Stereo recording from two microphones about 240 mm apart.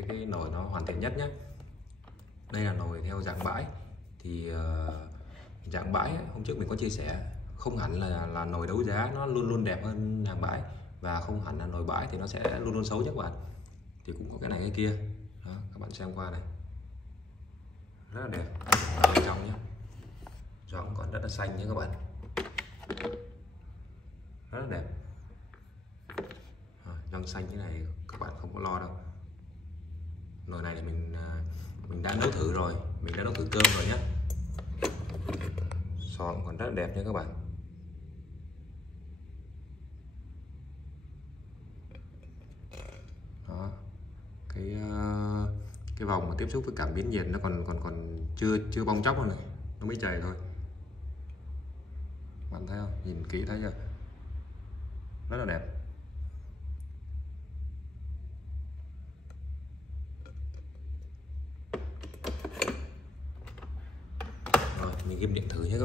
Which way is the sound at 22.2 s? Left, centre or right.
Centre.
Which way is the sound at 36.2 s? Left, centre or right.
Centre.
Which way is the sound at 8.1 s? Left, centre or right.
Centre.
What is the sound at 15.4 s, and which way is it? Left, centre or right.
A man's voice, centre.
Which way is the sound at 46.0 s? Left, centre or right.
Centre.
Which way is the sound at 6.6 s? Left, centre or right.
Centre.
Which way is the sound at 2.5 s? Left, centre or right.
Centre.